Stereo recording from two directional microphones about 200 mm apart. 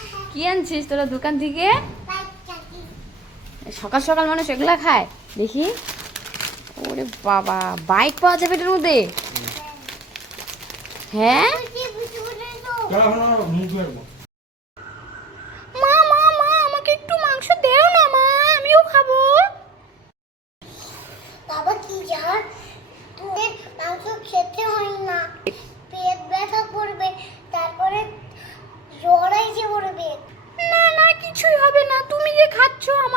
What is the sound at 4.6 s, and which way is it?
A woman's voice, 15° left (ahead or behind).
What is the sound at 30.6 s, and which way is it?
Child singing, 10° right (ahead or behind).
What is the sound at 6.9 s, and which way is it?
A woman's voice, 5° left (ahead or behind).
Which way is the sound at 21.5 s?
25° left (ahead or behind).